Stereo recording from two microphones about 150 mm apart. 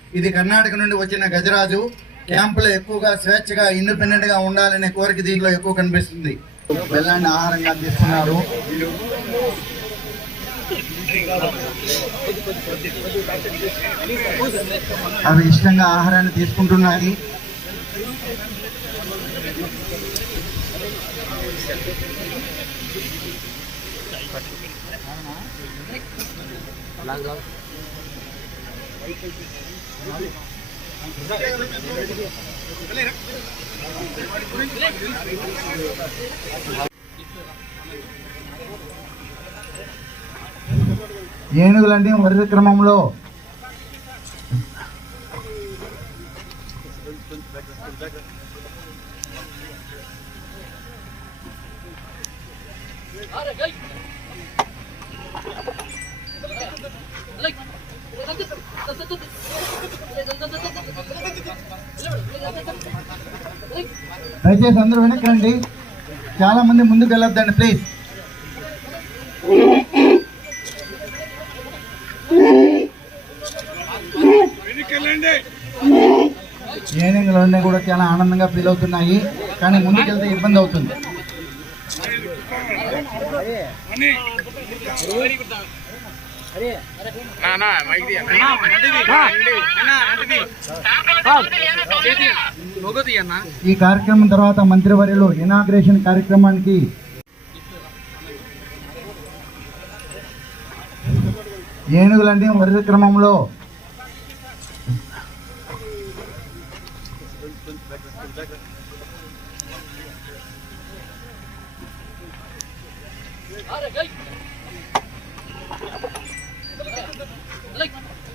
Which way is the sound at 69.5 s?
10° right (ahead or behind).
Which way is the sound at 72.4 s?
25° left (ahead or behind).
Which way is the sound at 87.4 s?
10° left (ahead or behind).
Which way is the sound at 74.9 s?
90° left.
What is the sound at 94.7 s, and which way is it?
Speech, 25° right (ahead or behind).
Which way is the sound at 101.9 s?
20° right (ahead or behind).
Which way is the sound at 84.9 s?
90° left.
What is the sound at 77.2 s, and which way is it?
Speech, 10° right (ahead or behind).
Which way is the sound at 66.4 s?
15° right (ahead or behind).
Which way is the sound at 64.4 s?
20° right (ahead or behind).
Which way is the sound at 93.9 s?
30° right (ahead or behind).